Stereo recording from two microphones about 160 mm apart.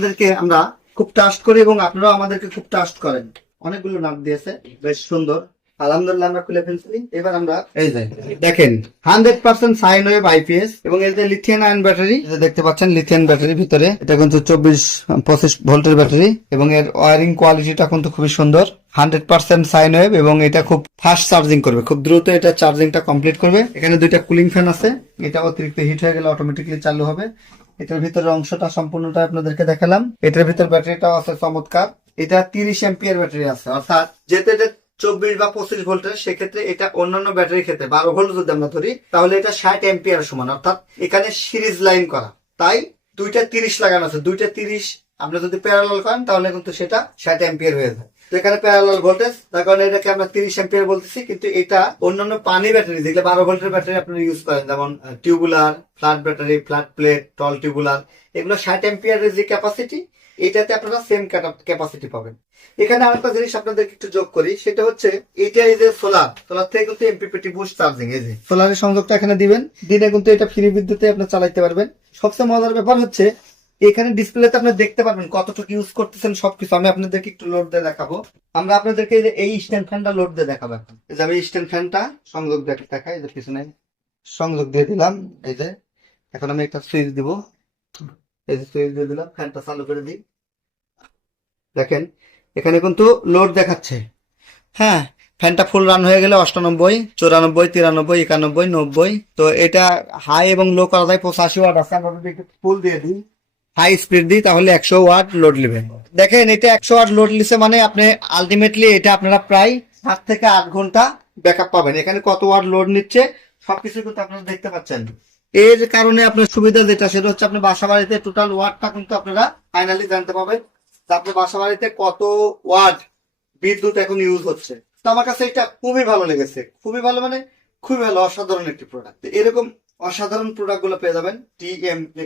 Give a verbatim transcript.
আপনাদেরকে আমরা খুব ট্রাস্ট করি এবং আপনারাও আমাদেরকে খুব ট্রাস্ট করেন। অনেকগুলো নাট দিয়েছে, বেশ সুন্দর। আলহামদুলিল্লাহ আমরা খুলে ফেলছি। এবার আমরা এই যে দেখেন hundred percent sine wave IPS এবং এই যে লিথিয়াম আয়ন ব্যাটারি দেখতে পাচ্ছেন, লিথিয়াম ব্যাটারি ভিতরে এটা কিন্তু চব্বিশ পঁচিশ ভোল্টের ব্যাটারি এবং এর ওয়ারিং কোয়ালিটিটা কিন্তু খুবই সুন্দর। হান্ড্রেড পার্সেন্ট সাইন ওয়েভ এবং এটা খুব ফাস্ট চার্জিং করবে, খুব দ্রুত এটা চার্জিংটা কমপ্লিট করবে। এখানে দুইটা কুলিং ফ্যান আছে, এটা অতিরিক্ত হিট হয়ে গেলে অটোমেটিকলি চালু হবে। এটার ভিতরের অংশটা সম্পূর্ণটা আপনাদেরকে দেখালাম। এটার ভিতর ব্যাটারিটাও আছে চমৎকার। এটা তিরিশ এম্পিয়ার ব্যাটারি আছে, অর্থাৎ যেহেতু এটা চব্বিশ বা পঁচিশ ভোল্টের, সেক্ষেত্রে এটা অন্যান্য ব্যাটারির ক্ষেত্রে বারো ভোল্ট যদি আমরা ধরি তাহলে এটা ষাট এম্পিয়ার সমান, অর্থাৎ এখানে সিরিজ লাইন করা, তাই দুইটা তিরিশ লাগানো আছে। দুইটা তিরিশ আপনি যদি প্যারালাল করেন তাহলে কিন্তু সেটা ষাট এম্পিয়ার হয়ে যায়। তো এখানে প্যারালাল ভোল্টেজ, তার কারণে এটাকে আমরা তিরিশ এম্পিয়ার বলতেছি। কিন্তু এটা অন্যান্য পানি ব্যাটারি যেগুলো বারো ভোল্টের ব্যাটারি আপনারা ইউজ করেন, যেমন tubular, flat battery, flat plate, টল টিউবুলার, এগুলো ষাট এম্পিয়ারের যে ক্যাপাসিটি, এটাতে আপনারা সেম ক্যাপাসিটি পাবেন। এখানে আরেকটা জিনিস আপনাদেরকে একটু যোগ করি, সেটা হচ্ছে এটা এই যে সোলার, সোলার থেকে কিন্তু এমপিপিটি বুস্ট চার্জিং, এই যে সোলারের সংযোগটা এখানে দিবেন, দিনে কিন্তু এটা ফ্রি বিদ্যুতে আপনি চালাইতে পারবেন। সবচেয়ে মজার ব্যাপার হচ্ছে এখানে ডিসপ্লেতে আপনি দেখতে পারবেন কতটুকু ইউজ করতেছেন সবকিছু। আমি আপনাদেরকে একটু লোড দিয়ে দেখাবো। আমরা আপনাদেরকে এই স্ট্যান্ড ফ্যানটা লোড দিয়ে দেখাবো। এখন এই যে আমি স্ট্যান্ড ফ্যানটা সংযোগ দেখাই, এই যে পিছনে সংযোগ দিয়ে দিলাম। এই যে এখন আমি একটা সুইচ দিব, এই যে সুইচ দিয়ে দিলাম, ফ্যানটা চালু করে দিই। দেখেন এখানে কিন্তু লোড দেখাচ্ছে। হ্যাঁ, ফ্যানটা ফুল রান হয়ে গেলে অষ্টানব্বই, চৌরানব্বই, তিরানব্বই, একানব্বই, নব্বই। তো এটা হাই এবং লো করা যায়, পঁচাশি ওয়াট আছে। আমরা যদি ফুল দিয়ে দিই, হাই স্পিড দিই, তাহলে একশো ওয়াট লোড নেবে। দেখেন এটা একশো ওয়াট লোড নিছে, মানে আপনি আলটিমেটলি এটা আপনারা প্রায় সাত থেকে আট ঘন্টা ব্যাকআপ পাবেন। এখানে কত ওয়াট লোড নিচ্ছে সবকিছু কিন্তু আপনারা দেখতে পাচ্ছেন। এর কারণে আপনার সুবিধা যেটা, সেটা হচ্ছে আপনি বাসা বাড়িতে টোটাল ওয়াটটা কিন্তু আপনারা ফাইনালি জানতে পারবেন, আপনার বাসা বাড়িতে কত ওয়াট বিদ্যুৎ এখন ইউজ হচ্ছে। তো আমার কাছে এটা খুবই ভালো লেগেছে, খুবই ভালো, মানে খুবই ভালো, অসাধারণ একটি প্রোডাক্ট। এরকম অসাধারণ প্রোডাক্ট গুলো পেয়ে যাবেন টি এম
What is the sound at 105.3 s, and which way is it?
Speech, 30° left (ahead or behind).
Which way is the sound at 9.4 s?
15° left (ahead or behind).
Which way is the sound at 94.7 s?
45° left (ahead or behind).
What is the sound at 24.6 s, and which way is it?
Speech, 45° left (ahead or behind).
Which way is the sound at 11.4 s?
50° left (ahead or behind).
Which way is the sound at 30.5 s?
30° left (ahead or behind).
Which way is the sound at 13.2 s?
55° left (ahead or behind).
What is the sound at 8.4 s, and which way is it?
Speech, 50° left (ahead or behind).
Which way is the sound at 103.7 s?
70° left (ahead or behind).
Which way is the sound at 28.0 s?
Centre (ahead or behind).